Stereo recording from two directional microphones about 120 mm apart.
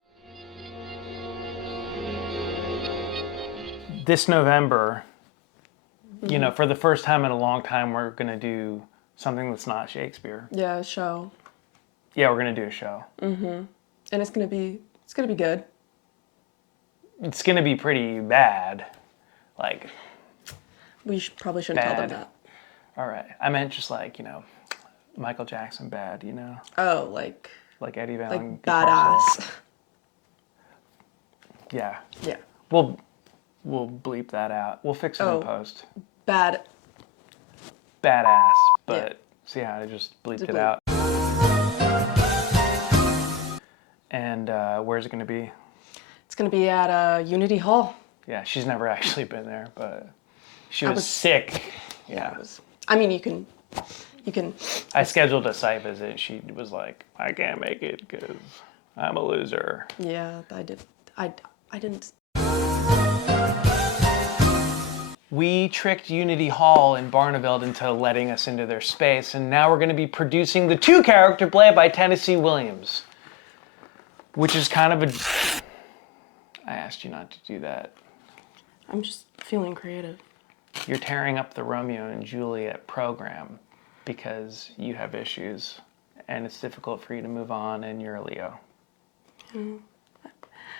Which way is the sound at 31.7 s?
15° left (ahead or behind).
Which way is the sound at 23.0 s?
20° left (ahead or behind).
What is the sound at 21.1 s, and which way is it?
Speech, 10° left (ahead or behind).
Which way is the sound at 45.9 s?
10° left (ahead or behind).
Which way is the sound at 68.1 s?
10° left (ahead or behind).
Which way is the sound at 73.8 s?
20° left (ahead or behind).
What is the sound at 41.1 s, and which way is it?
Music, centre (ahead or behind).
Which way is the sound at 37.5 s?
10° left (ahead or behind).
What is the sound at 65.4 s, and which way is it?
Speech, 10° left (ahead or behind).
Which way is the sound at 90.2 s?
20° left (ahead or behind).